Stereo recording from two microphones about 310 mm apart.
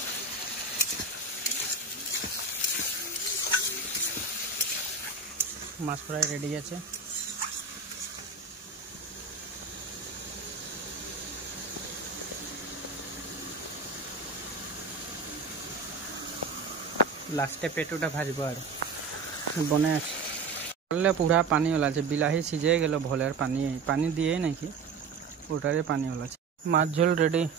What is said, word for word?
মাছ fry ready আছে। लास्टे पेटुटा भाजब और बने आछे पूरा पानी वाला बिलाही सीझे गेल भोलेर पानी पानी दिए ना कि ओटारे पानी वाला माछ झोल रेडी।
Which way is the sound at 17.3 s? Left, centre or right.
Centre.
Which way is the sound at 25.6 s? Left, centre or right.
Right.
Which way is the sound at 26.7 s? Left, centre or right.
Right.